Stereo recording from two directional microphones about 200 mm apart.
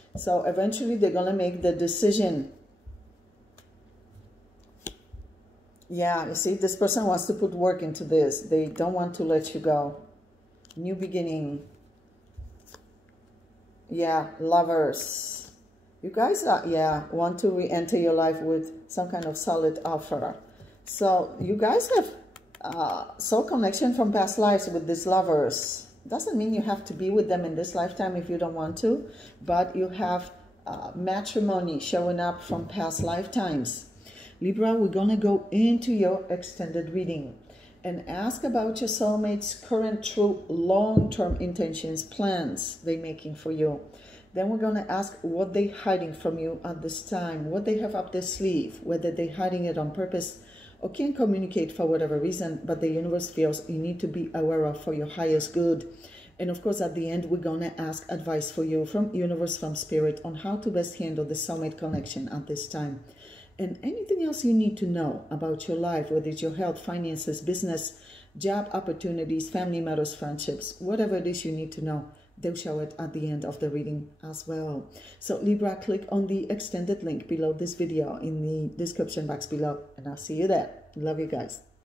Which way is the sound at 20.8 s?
10° left (ahead or behind).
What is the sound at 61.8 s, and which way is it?
Speech, 5° left (ahead or behind).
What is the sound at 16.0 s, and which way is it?
Speech, 10° left (ahead or behind).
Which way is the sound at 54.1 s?
5° left (ahead or behind).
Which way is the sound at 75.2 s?
5° left (ahead or behind).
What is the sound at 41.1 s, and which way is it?
A woman's voice, 5° left (ahead or behind).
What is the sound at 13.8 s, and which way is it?
Speech, 10° left (ahead or behind).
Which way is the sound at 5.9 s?
10° left (ahead or behind).